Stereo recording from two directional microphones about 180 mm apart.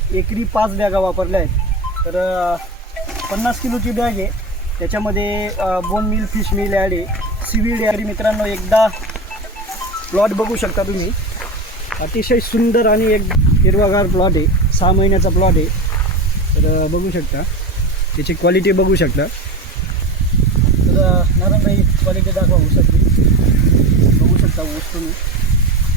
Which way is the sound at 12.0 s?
55° left (ahead or behind).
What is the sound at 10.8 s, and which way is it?
Speech, 20° left (ahead or behind).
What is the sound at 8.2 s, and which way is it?
Speech, centre (ahead or behind).